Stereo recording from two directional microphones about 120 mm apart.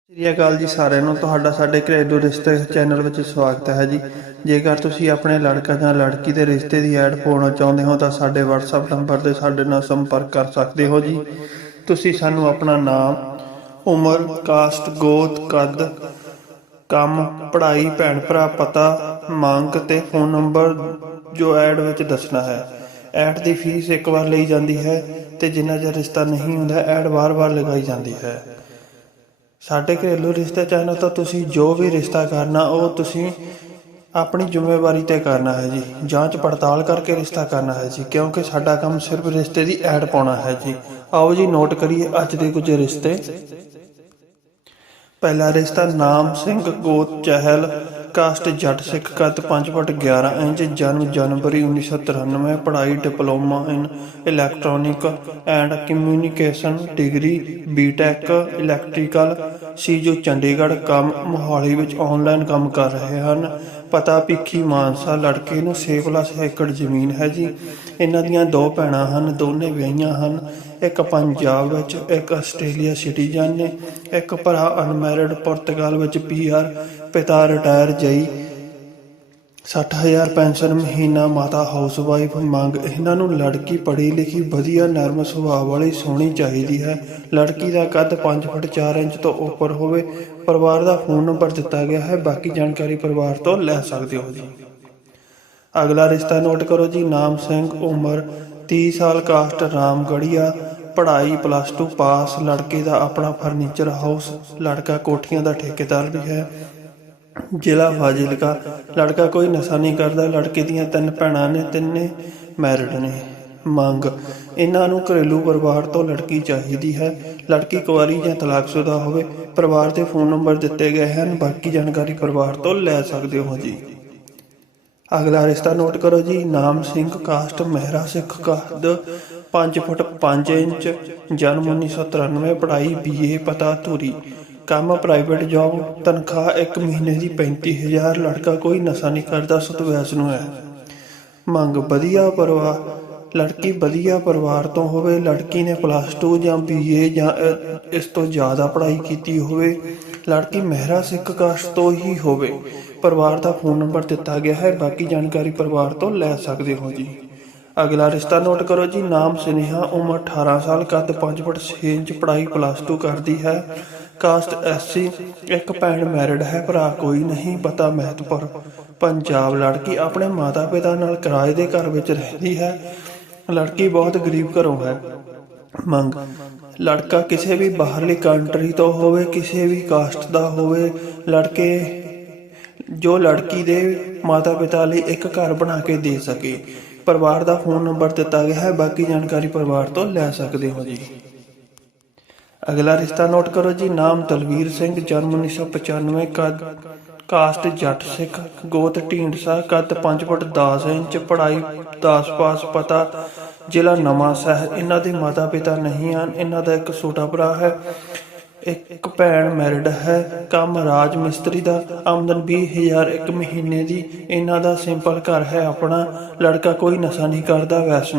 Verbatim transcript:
ਸਤਿ ਸ਼੍ਰੀ ਅਕਾਲ ਜੀ ਸਾਰਿਆਂ ਨੂੰ। ਤੁਹਾਡਾ ਸਾਡੇ ਘਰੇਲੂ ਰਿਸ਼ਤੇ ਚੈਨਲ ਵਿੱਚ ਸਵਾਗਤ ਹੈ ਜੀ। ਜੇਕਰ ਤੁਸੀਂ ਆਪਣੇ ਲੜਕਾ ਜਾਂ ਲੜਕੀ ਦੇ ਰਿਸ਼ਤੇ ਦੀ ਐਡ ਪਾਉਣਾ ਚਾਹੁੰਦੇ ਹੋ ਤਾਂ ਸਾਡੇ ਵਟਸਐਪ ਨੰਬਰ 'ਤੇ ਸਾਡੇ ਨਾਲ ਸੰਪਰਕ ਕਰ ਸਕਦੇ ਹੋ ਜੀ। ਤੁਸੀਂ ਸਾਨੂੰ ਆਪਣਾ ਨਾਮ, ਉਮਰ, ਕਾਸਟ, ਗੋਤ, ਕੱਦ, ਕੰਮ, ਪੜ੍ਹਾਈ, ਭੈਣ ਭਰਾ, ਪਤਾ, ਮੰਗ ਅਤੇ ਫੋਨ ਨੰਬਰ ਜੋ ਐਡ ਵਿੱਚ ਦੱਸਣਾ ਹੈ। ਐਡ ਦੀ ਫੀਸ ਇੱਕ ਵਾਰ ਲਈ ਜਾਂਦੀ ਹੈ ਅਤੇ ਜਿੰਨਾ ਚਿਰ ਰਿਸ਼ਤਾ ਨਹੀਂ ਹੁੰਦਾ ਐਡ ਵਾਰ-ਵਾਰ ਲਗਾਈ ਜਾਂਦੀ ਹੈ। ਸਾਡੇ ਘਰੇਲੂ ਰਿਸ਼ਤੇ ਚੈਨਲ ਤੋਂ ਤੁਸੀਂ ਜੋ ਵੀ ਰਿਸ਼ਤਾ ਕਰਨਾ ਉਹ ਤੁਸੀਂ ਆਪਣੀ ਜ਼ਿੰਮੇਵਾਰੀ 'ਤੇ ਕਰਨਾ ਹੈ ਜੀ। ਜਾਂਚ ਪੜਤਾਲ ਕਰਕੇ ਰਿਸ਼ਤਾ ਕਰਨਾ ਹੈ ਜੀ, ਕਿਉਂਕਿ ਸਾਡਾ ਕੰਮ ਸਿਰਫ ਰਿਸ਼ਤੇ ਦੀ ਐਡ ਪਾਉਣਾ ਹੈ ਜੀ। ਆਓ ਜੀ ਨੋਟ ਕਰੀਏ ਅੱਜ ਦੇ ਕੁਝ ਰਿਸ਼ਤੇ। ਪਹਿਲਾ ਰਿਸ਼ਤਾ ਨਾਮ ਸਿੰਘ, ਗੋਤ ਚਹਿਲ, ਕਾਸਟ ਜੱਟ ਸਿੱਖ, ਕੱਦ ਪੰਜ ਫੁੱਟ ਗਿਆਰਾਂ ਇੰਚ, ਜਨਮ ਜਨਵਰੀ ਉੱਨੀ ਸੌ ਤਰਾਨਵੇਂ, ਪੜ੍ਹਾਈ diploma in electronic and communication, degree BTech electrical, ਸੀਜੂ Chandigarh, ਕੰਮ ਮੋਹਾਲੀ ਵਿੱਚ ਆਨਲਾਈਨ ਕੰਮ ਕਰ ਰਹੇ ਹਨ। ਪਤਾ ਭਿੱਖੀ ਮਾਨਸਾ। ਲੜਕੇ ਨੂੰ ਛੇ ਪਲੱਸ ਏਕੜ ਜ਼ਮੀਨ ਹੈ ਜੀ। ਇਹਨਾਂ ਦੀਆਂ ਦੋ ਭੈਣਾਂ ਹਨ, ਦੋਨੇ ਵਿਆਹੀਆਂ ਹਨ। ਇੱਕ ਪੰਜਾਬ ਵਿੱਚ, ਇੱਕ ਆਸਟ੍ਰੇਲੀਆ ਸਿਟੀਜ਼ਨ ਨੇ। ਇੱਕ ਭਰਾ ਅਨਮੈਰਿਡ, ਪੁਰਤਗਾਲ ਵਿੱਚ ਪੀ ਆਰ। ਪਿਤਾ ਰਿਟਾਇਰ ਜਈ, ਸੱਠ ਹਜ਼ਾਰ ਪੈਨਸ਼ਨ ਮਹੀਨਾ। ਮਾਤਾ ਹਾਊਸ ਵਾਈਫ। ਮੰਗ ਇਹਨਾਂ ਨੂੰ ਲੜਕੀ ਪੜ੍ਹੀ ਲਿਖੀ, ਵਧੀਆ, ਨਰਮ ਸੁਭਾਅ ਵਾਲੀ, ਸੋਹਣੀ ਚਾਹੀਦੀ ਹੈ। ਲੜਕੀ ਦਾ ਕੱਦ ਪੰਜ ਫੁੱਟ ਚਾਰ ਇੰਚ ਤੋਂ ਉੱਪਰ ਹੋਵੇ। ਪਰਿਵਾਰ ਦਾ ਫੋਨ ਨੰਬਰ ਦਿੱਤਾ ਗਿਆ ਹੈ, ਬਾਕੀ ਜਾਣਕਾਰੀ ਪਰਿਵਾਰ ਤੋਂ ਲੈ ਸਕਦੇ ਹੋ ਜੀ। ਅਗਲਾ ਰਿਸ਼ਤਾ ਨੋਟ ਕਰੋ ਜੀ। ਨਾਮ ਸਿੰਘ, ਉਮਰ ਤੀਹ ਸਾਲ, ਕਾਸਟ ਰਾਮਗੜੀਆ, ਪੜ੍ਹਾਈ ਪਲੱਸ ਟੂ ਪਾਸ। ਲੜਕੇ ਦਾ ਆਪਣਾ ਫਰਨੀਚਰ ਹਾਊਸ। ਲੜਕਾ ਕੋਠੀਆਂ ਦਾ ਠੇਕੇਦਾਰ ਵੀ ਹੈ। ਜ਼ਿਲ੍ਹਾ ਫਾਜ਼ਿਲਕਾ। ਲੜਕਾ ਕੋਈ ਨਸ਼ਾ ਨਹੀਂ ਕਰਦਾ। ਲੜਕੇ ਦੀਆਂ ਤਿੰਨ ਭੈਣਾਂ ਨੇ, ਤਿੰਨੇ ਮੈਰਿਡ ਨੇ। ਮੰਗ ਇਹਨਾਂ ਨੂੰ ਘਰੇਲੂ ਪਰਿਵਾਰ ਤੋਂ ਲੜਕੀ ਚਾਹੀਦੀ ਹੈ। ਲੜਕੀ ਕੁਆਰੀ ਜਾਂ ਤਲਾਕਸ਼ੁਦਾ ਹੋਵੇ। ਪਰਿਵਾਰ ਦੇ ਫੋਨ ਨੰਬਰ ਦਿੱਤੇ ਗਏ ਹਨ, ਬਾਕੀ ਜਾਣਕਾਰੀ ਪਰਿਵਾਰ ਤੋਂ ਲੈ ਸਕਦੇ ਹੋ ਜੀ। ਅਗਲਾ ਰਿਸ਼ਤਾ ਨੋਟ ਕਰੋ ਜੀ। ਨਾਮ ਸਿੰਘ, ਕਾਸਟ ਮਹਿਰਾ ਸਿੱਖ, ਕੱਦ ਪੰਜ ਫੁੱਟ ਪੰਜ ਇੰਚ, ਜਨਮ ਉੱਨੀ ਸੌ ਤਰਾਨਵੇਂ, ਪੜ੍ਹਾਈ ਬੀ ਏ, ਪਤਾ ਧੂਰੀ, ਕੰਮ ਪ੍ਰਾਈਵੇਟ ਜੋਬ, ਤਨਖਾਹ ਇੱਕ ਮਹੀਨੇ ਦੀ ਪੈਂਤੀ ਹਜ਼ਾਰ। ਲੜਕਾ ਕੋਈ ਨਸ਼ਾ ਨਹੀਂ ਕਰਦਾ, ਸਤਵੈਸ ਨੂੰ ਹੈ। ਮੰਗ ਵਧੀਆ ਪਰਿਵਾਰ ਲੜਕੀ ਵਧੀਆ ਪਰਿਵਾਰ ਤੋਂ ਹੋਵੇ। ਲੜਕੀ ਨੇ ਪਲੱਸ ਟੂ ਜਾਂ ਬੀ ਏ ਜਾਂ ਇਸ ਤੋਂ ਜ਼ਿਆਦਾ ਪੜ੍ਹਾਈ ਕੀਤੀ ਹੋਵੇ। ਲੜਕੀ ਮਹਿਰਾ ਸਿੱਖ ਕਾਸਟ ਤੋਂ ਹੀ ਹੋਵੇ। ਪਰਿਵਾਰ ਦਾ ਫੋਨ ਨੰਬਰ ਦਿੱਤਾ ਗਿਆ ਹੈ, ਬਾਕੀ ਜਾਣਕਾਰੀ ਪਰਿਵਾਰ ਤੋਂ ਲੈ ਸਕਦੇ ਹੋ ਜੀ। ਅਗਲਾ ਰਿਸ਼ਤਾ ਨੋਟ ਕਰੋ ਜੀ। ਨਾਮ ਸਨੇਹਾ, ਉਮਰ ਅਠਾਰਾਂ ਸਾਲ, ਕੱਦ ਪੰਜ ਫੁੱਟ ਛੇ ਇੰਚ, ਪੜ੍ਹਾਈ ਪਲੱਸ ਟੂ ਕਰਦੀ ਹੈ। Caste S C. ਇੱਕ ਭੈਣ ਮੈਰਿਡ ਹੈ, ਭਰਾ ਕੋਈ ਨਹੀਂ। ਪਤਾ ਮਹਿਤਪੁਰ, ਪੰਜਾਬ। ਲੜਕੀ ਆਪਣੇ ਮਾਤਾ ਪਿਤਾ ਨਾਲ ਕਿਰਾਏ ਦੇ ਘਰ ਵਿੱਚ ਰਹਿੰਦੀ ਹੈ। ਲੜਕੀ ਬਹੁਤ ਗਰੀਬ ਘਰੋਂ ਹੈ। ਮੰਗ ਲੜਕਾ ਕਿਸੇ ਵੀ ਬਾਹਰਲੀ ਕੰਟਰੀ ਤੋਂ ਹੋਵੇ, ਕਿਸੇ ਵੀ ਕਾਸਟ ਦਾ ਹੋਵੇ। ਲੜਕੇ ਜੋ ਲੜਕੀ ਦੇ ਮਾਤਾ ਪਿਤਾ ਲਈ ਇੱਕ ਘਰ ਬਣਾ ਕੇ ਦੇ ਸਕੇ। ਪਰਿਵਾਰ ਦਾ ਫੋਨ ਨੰਬਰ ਦਿੱਤਾ ਗਿਆ ਹੈ, ਬਾਕੀ ਜਾਣਕਾਰੀ ਪਰਿਵਾਰ ਤੋਂ ਲੈ ਸਕਦੇ ਹੋ ਜੀ। ਅਗਲਾ ਰਿਸ਼ਤਾ ਨੋਟ ਕਰੋ ਜੀ। ਨਾਮ ਦਲਵੀਰ ਸਿੰਘ, ਜਨਮ ਉੱਨੀ ਸੌ ਪਚਾਨਵੇਂ, ਕੱਦ ਕਾਸਟ ਜੱਟ ਸਿੱਖ, ਗੋਤ ਢੀਂਡਸਾ, ਕੱਦ ਪੰਜ ਫੁੱਟ ਦਸ ਇੰਚ, ਪੜ੍ਹਾਈ ਦਸ ਪਾਸ, ਪਤਾ ਜ਼ਿਲ੍ਹਾ ਨਵਾਂ ਸ਼ਹਿਰ। ਇਹਨਾਂ ਦੇ ਮਾਤਾ ਪਿਤਾ ਨਹੀਂ ਹਨ। ਇਹਨਾਂ ਦਾ ਇੱਕ ਛੋਟਾ ਭਰਾ ਹੈ। ਇੱਕ ਭੈਣ ਮੈਰਿਡ ਹੈ। ਕੰਮ ਰਾਜ ਮਿਸਤਰੀ ਦਾ। ਆਮਦਨ ਵੀਹ ਹਜ਼ਾਰ ਇੱਕ ਮਹੀਨੇ ਦੀ। ਇਹਨਾਂ ਦਾ ਸਿੰਪਲ ਘਰ ਹੈ ਆਪਣਾ। ਲੜਕਾ ਕੋਈ ਨਸ਼ਾ ਨਹੀਂ ਕਰਦਾ, ਵੈਸਨ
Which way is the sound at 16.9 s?
35° right (ahead or behind).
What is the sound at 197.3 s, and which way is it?
A man's voice, 20° right (ahead or behind).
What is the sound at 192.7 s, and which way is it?
Speech, 20° right (ahead or behind).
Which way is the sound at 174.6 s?
20° right (ahead or behind).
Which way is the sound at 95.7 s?
25° right (ahead or behind).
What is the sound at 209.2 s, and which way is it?
Mantra, 20° right (ahead or behind).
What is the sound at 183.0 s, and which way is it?
Speech, 25° right (ahead or behind).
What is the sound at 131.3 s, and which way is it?
A man's voice, 25° right (ahead or behind).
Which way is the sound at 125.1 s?
40° right (ahead or behind).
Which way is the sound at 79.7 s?
30° right (ahead or behind).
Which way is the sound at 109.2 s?
25° right (ahead or behind).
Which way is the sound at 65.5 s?
25° right (ahead or behind).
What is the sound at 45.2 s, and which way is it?
A man's voice, 30° right (ahead or behind).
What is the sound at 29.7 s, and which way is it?
A man's voice, 30° right (ahead or behind).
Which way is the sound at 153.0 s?
25° right (ahead or behind).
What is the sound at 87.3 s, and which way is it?
A man's voice, 30° right (ahead or behind).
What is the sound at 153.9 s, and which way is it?
A man's voice, 15° right (ahead or behind).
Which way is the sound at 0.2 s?
70° right (ahead or behind).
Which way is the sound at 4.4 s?
65° right (ahead or behind).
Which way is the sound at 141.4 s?
30° right (ahead or behind).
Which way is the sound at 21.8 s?
30° right (ahead or behind).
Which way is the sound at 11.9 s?
40° right (ahead or behind).